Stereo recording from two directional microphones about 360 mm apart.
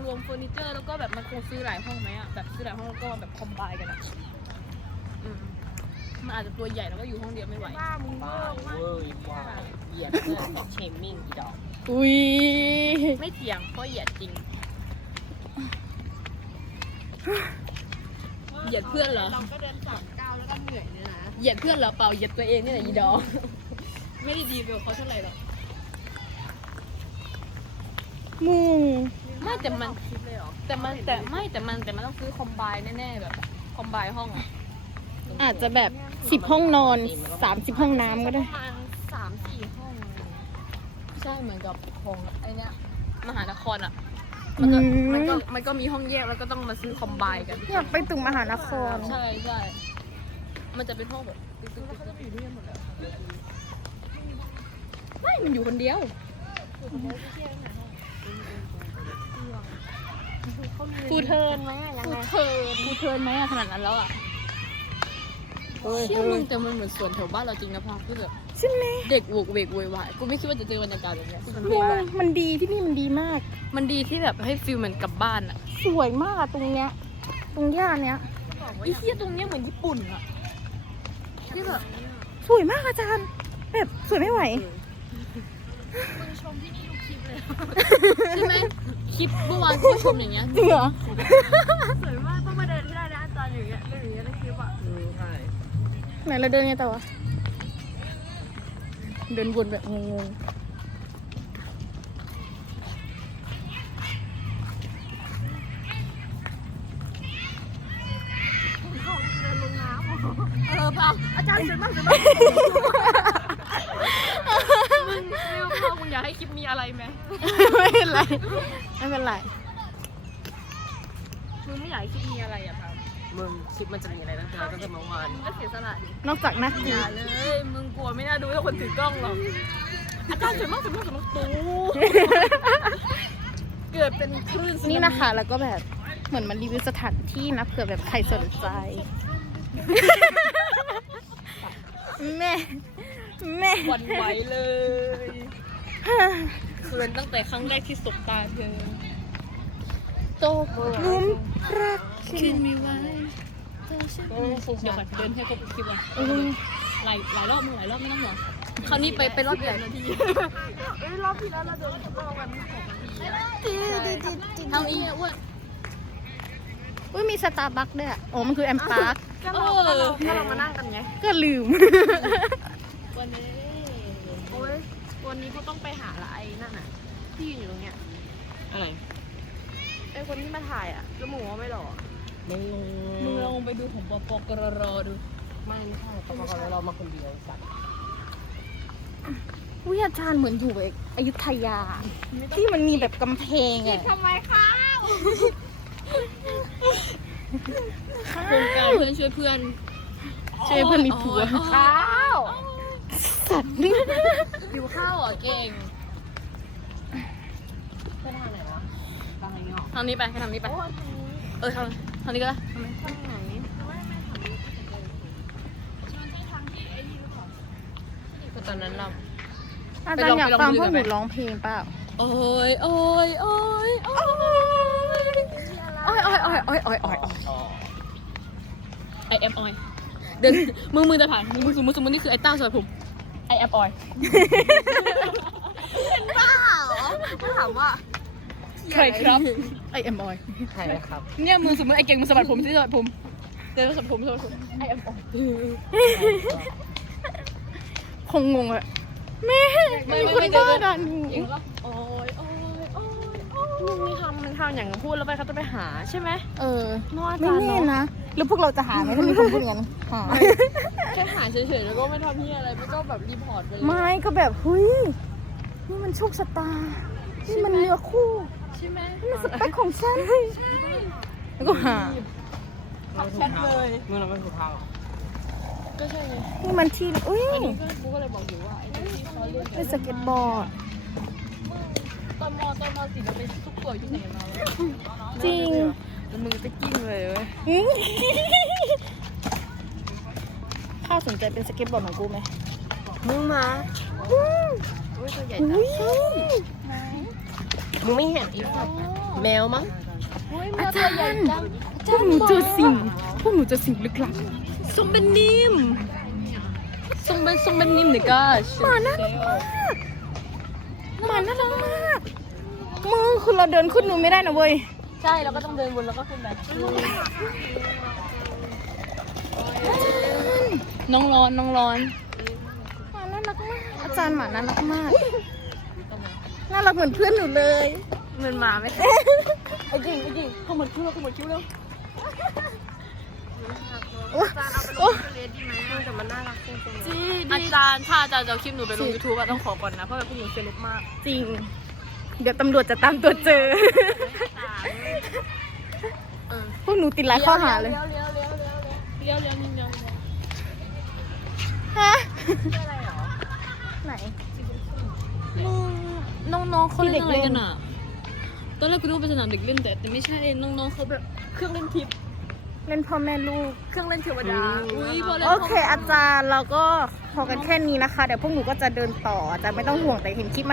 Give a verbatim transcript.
รวมเฟอร์นิเจอร์แล้วก็แบบมันคงซื้อหลายห้องไหมอะแบบซื้อหลายห้องแล้วก็แบบคอมไบกันอะอืมมันอาจจะตัวใหญ่แล้วก็อยู่ห้องเดียวไม่ไหวบ้ามึงเวอร์มากเหยียดเพื่อนเชมมิ่งอีดอกอุ้ยไม่เถียงเพราะเหยียดจริงเหยียดเพื่อนเหรอเราก็เดินสามก้าวแล้วก็เหนื่อยเนี่ยนะเหยียดเพื่อนเหรอเปล่าเหยียดตัวเองนี่แหละอีดอกไม่ได้ดีไปกว่าเขาเท่าไหร่หรอกมึงไม่แต่มันแต่มันแต่ไม่แต่มันแต่มันต้องซื้อคอมไบแน่ๆแบบคอมไบห้องอ่ะอาจจะแบบสิบห้องนอนสามสิบห้องน้ำก็ได้ประมาณสามสี่ห้องใช่เหมือนกับของไอเนี้ยมหานครอ่ะมันก็มันก็มันก็มีห้องแยกแล้วก็ต้องมาซื้อคอมไบกันอยากไปตึกมหานครใช่ใช่มันจะเป็นห้องแบบตึกตึกเขาจะอยู่ด้วยกันหมดเลยไม่มันอยู่คนเดียวฟูเทิร์นไหมอะยังไงฟูเทิร์นฟูเทิร์นไหมอะขนาดนั้นแล้วอะเชื่อมึงแต่มันเหมือนสวนแถวบ้านเราจริงนะพ่อคือแบบใช่ไหมเด็กโวกเวกโวยวายกูไม่คิดว่าจะเจอบรรยากาศแบบนี้มันดีที่นี่มันดีมากมันดีที่แบบให้ฟิลเหมือนกับบ้านอะสวยมากตรงเนี้ยตรงย่านเนี้ยไอ้เหี้ยตรงเนี้ยเหมือนญี่ปุ่นอะที่แบบสวยมากอาจารย์แบบสวยไม่ไหวมึงชมที่นี่ทุกคลิปเลยใช่ไหมคลิปเมื่อวานกูชมอย่างเงี้ยจริงเหรอสวยมากต้องมาเดินที่ได้นะอาจารย์อย่างเงี้ยเรื่องอย่างเงี้ยในคลิปอ่ะใช่ไหนเราเดินไงต่อวะเดินวนแบบงงเออเปล่าอาจารย์สวยมากสวยมากมึงไม่รู้พ่อมึงอยากให้คลิปมีอะไรไหมไม่เป็นไรไม่เป็นไรมึงไม่อยากให้คลิปมีอะไรอ่ะครับมึงคลิปมันจะมีอะไรตั้งแต่ตั้งแต่เมื่อวานมึงก็เสียสละดินอกจากนักกีฬาเลยมึงกลัวไม่น่าดูให้คนถือกล้องหรอกอาจารย์สวยมากสวยมากสวยมากตูเกิดเป็นคลื่นนี่นะคะแล้วก็แบบเหมือนมันรีวิวสถานที่นะเผื่อแบบใครสนใจแม่แม่หวั่นไหวเลยเขินตั้งแต่ครั้งแรกที่สบตาเธอโตลุ่มรักขึ้นไม่ไหวเดี๋ยวก่อนเดินให้ครบคลิปอ่ะหลายหลายรอบมึงหลายรอบไม่ต้องหรอคราวนี้ไปไปรอบใหญ่นาทีเอ้ยรอบที่แล้วเราเดินรอบกันสองนาทีทางนี้อ้วนอุ้ยมีสตาร์บัคด้วยอ่ะโอ้มันคือแอมพาร์คก็เราก็เรามานั่งกันไงก็ลืมวันนี้โอ้ยวันนี้เขาต้องไปหาละไอ้นั่นน่ะที่อยู่ตรงเนี้ยอะไรไอ้คนที่มาถ่ายอ่ะแล้วหมูว่าไม่หล่อมึงมึงลองไปดูของปปกรรดูไม่ใช่ปปกรรมาคนเดียวสัตว์ วิอาจารย์เหมือนอยู่อยุธยาที่มันมีแบบกำแพงอะทำไมข้าวโครงการเพื่อนช่วยเพื่อนช่วยเพื่อนมีผัวข้าวสัตว์อยู่ข้าวอ่ะเก่งไปทางไหนวะทางไหนเนาะทางนี้ไปทางนี้ไปเออทางทางนี้ก็ได้ทางไหนทางไหนตอนนั้นเราอาจารย์อยากฟังพวกหนูร้องเพลงเปล่าโอ้ยโอ้ยโอ้ยโอ้ยโอ้ยโอ้ยโอ้ยโอ้ยโอ้ยโอ้ยไอแอมออยเดินมือมือจะผ่านมือสมมติสมมตินี่คือไอเต้าสวยผมไอแอมออยเป็นบ้าเหรอถามว่าใครครับไอแอมออยใครครับเนี่ยมือสมมติไอเก่งมือสะบัดผมที่สะบัดผมเดินสะบัดผมสะบัดผมไอแอมออยคงงงอะแม่มีคนบ้าดันหูโอ้ยโอ้ยโอ้ยโอ้ยมันทำมันทำอย่างพูดแล้วไปเขาจะไปหาใช่ไหมเออไม่แน่นะแล้วพวกเราจะหาไหมถ้ามีคนพูดงั้นหาแค่หาเฉยๆแล้วก็ไม่ทำเหี้ยอะไรไม่ก็แบบรีพอร์ตไปเลยไม่ก็แบบเฮ้ยนี่มันโชคชะตานี่มันเนื้อคู่ใช่ไหมนี่มันสเปคของฉันใช่แล้วก็หาขับแชทเลยนู่นเราไม่ถูกทางก็ใช่เลยนี่มันที่อุ้ยกูก็เลยบอกอยู่ว่าไอ้ที่เขาเล่นเป็นสเก็ตบอร์ดตอนมอตอนมอสี่เราไปซุกตัวอยู่ไหนมาจริงแล้วมึงไปกิ้งเลยเว้ยข้าวสนใจเป็นสเก็ตบอร์ดของกูไหมมึงมาอุ้ยตัวใหญ่จังมึงไม่เห็นอีกแมวมั้งอาจารย์พวกหนูเจอสิ่งพวกหนูเจอสิ่งลึกลับทรงเป็นนิ่มทรงเป็นทรงเป็นนิ่มเนี่ยก็หมาน่ารักมากหมาน่ารักมากมือคือเราเดินขึ้นนูไม่ได้นะเว้ยใช่เราก็ต้องเดินวนแล้วก็ขึ้นไปน้องร้อนน้องร้อนหมาน่ารักมากอาจารย์หมาน่ารักมากน่ารักเหมือนเพื่อนหนูเลยเหมือนหมาไหมไอ้จริงไอ้จริงเขาเหมือนคิ้วเขาเหมือนคิ้วแล้วอาจารย์เอาไปลงทะเลดีไหมแต่มันน่ารักจริงๆอาจารย์ถ้าอาจารย์จะเอาคลิปหนูไปลง ยูทูบ อะต้องขอก่อนนะเพราะว่าพวกหนูเซเลบมากจริงเดี๋ยวตำรวจจะตามตัวเจอพวกหนูติดหลายข้อหาเลยเลี้ยวเลี้ยวเลี้ยวเลี้ยวเลี้ยวเลี้ยวเลี้ยวฮะอะไรหรอไหนน้องๆเขาเล่นอะไรกันอ่ะตอนแรกกูนึกว่าเป็นสนามเด็กเล่นแต่แต่ไม่ใช่น้องๆเขาแบบเครื่องเล่นทิปเล่นพ่อแม่ลูกเครื่องเล่นเทวดาโอเคอาจารย์เราก็พอกันแค่นี้นะคะเดี๋ยวพวกหนูก็จะเดินต่ออาจารย์ไม่ต้องห่วงแต่เห็นคลิป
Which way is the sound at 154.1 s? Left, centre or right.
Centre.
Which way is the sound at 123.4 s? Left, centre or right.
Centre.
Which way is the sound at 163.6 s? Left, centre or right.
Centre.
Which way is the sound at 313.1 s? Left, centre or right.
Centre.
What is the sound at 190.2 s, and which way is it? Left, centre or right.
A child's voice, centre.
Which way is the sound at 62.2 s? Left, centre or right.
Centre.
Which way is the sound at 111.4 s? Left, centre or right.
Centre.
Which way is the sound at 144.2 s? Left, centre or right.
Centre.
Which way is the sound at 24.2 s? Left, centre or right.
Centre.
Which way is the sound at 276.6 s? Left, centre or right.
Centre.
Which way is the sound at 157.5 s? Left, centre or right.
Centre.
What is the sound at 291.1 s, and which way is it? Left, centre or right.
Speech, centre.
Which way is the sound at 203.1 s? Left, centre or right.
Centre.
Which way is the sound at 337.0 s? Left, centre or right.
Centre.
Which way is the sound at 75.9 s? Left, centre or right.
Centre.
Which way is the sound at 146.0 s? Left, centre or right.
Centre.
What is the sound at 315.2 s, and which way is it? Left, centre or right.
Speech, centre.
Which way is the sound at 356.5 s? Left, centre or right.
Centre.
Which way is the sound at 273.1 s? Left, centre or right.
Centre.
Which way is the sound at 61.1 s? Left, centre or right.
Right.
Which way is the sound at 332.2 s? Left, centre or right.
Centre.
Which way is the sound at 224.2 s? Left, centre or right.
Centre.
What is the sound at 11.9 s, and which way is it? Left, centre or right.
Speech, centre.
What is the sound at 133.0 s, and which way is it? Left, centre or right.
Speech, right.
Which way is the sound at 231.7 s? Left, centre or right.
Centre.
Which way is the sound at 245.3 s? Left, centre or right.
Centre.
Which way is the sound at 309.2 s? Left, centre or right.
Centre.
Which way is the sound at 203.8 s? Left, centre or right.
Centre.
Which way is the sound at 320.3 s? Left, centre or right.
Centre.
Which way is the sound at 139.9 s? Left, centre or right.
Centre.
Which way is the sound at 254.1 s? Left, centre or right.
Centre.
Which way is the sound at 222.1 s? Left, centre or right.
Centre.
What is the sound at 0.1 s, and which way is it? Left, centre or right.
Speech, centre.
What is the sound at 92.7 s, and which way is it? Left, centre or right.
Vehicle, centre.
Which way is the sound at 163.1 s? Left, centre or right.
Centre.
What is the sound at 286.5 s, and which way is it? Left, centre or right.
Speech, centre.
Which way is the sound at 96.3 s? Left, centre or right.
Centre.